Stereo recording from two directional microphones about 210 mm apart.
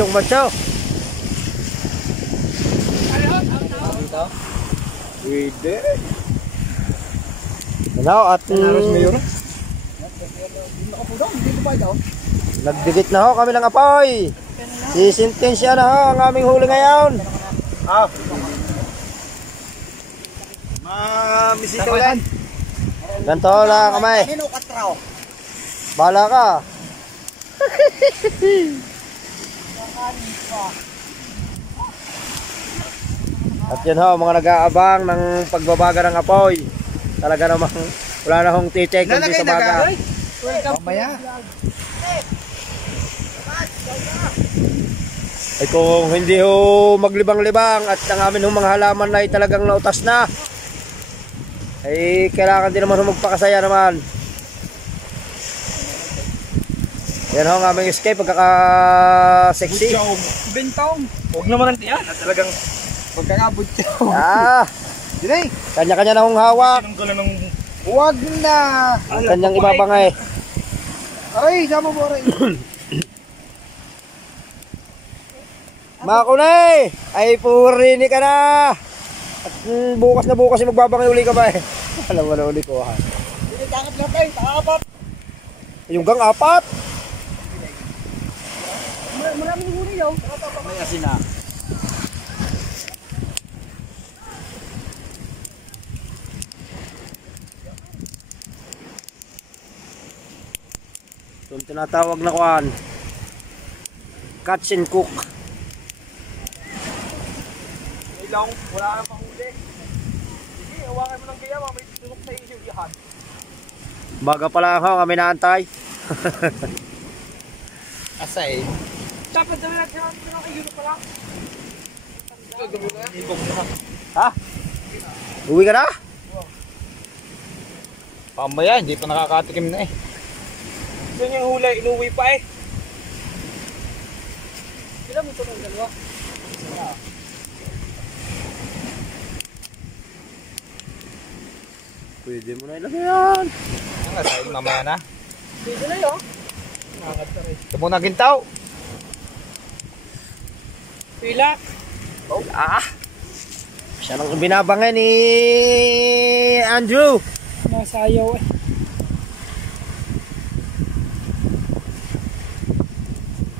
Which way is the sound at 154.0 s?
5° right (ahead or behind).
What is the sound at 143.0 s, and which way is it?
Speech, 10° right (ahead or behind).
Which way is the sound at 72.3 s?
5° right (ahead or behind).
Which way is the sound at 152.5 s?
5° left (ahead or behind).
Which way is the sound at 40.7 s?
30° left (ahead or behind).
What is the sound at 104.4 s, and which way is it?
Speech, 5° right (ahead or behind).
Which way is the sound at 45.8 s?
5° right (ahead or behind).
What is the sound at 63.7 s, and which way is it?
Speech, 15° left (ahead or behind).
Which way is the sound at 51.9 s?
5° right (ahead or behind).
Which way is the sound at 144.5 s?
5° left (ahead or behind).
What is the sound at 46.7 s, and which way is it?
Speech, centre (ahead or behind).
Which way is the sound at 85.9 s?
Centre (ahead or behind).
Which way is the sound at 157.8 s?
35° right (ahead or behind).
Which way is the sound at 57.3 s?
Centre (ahead or behind).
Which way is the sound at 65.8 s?
Centre (ahead or behind).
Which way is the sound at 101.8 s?
Centre (ahead or behind).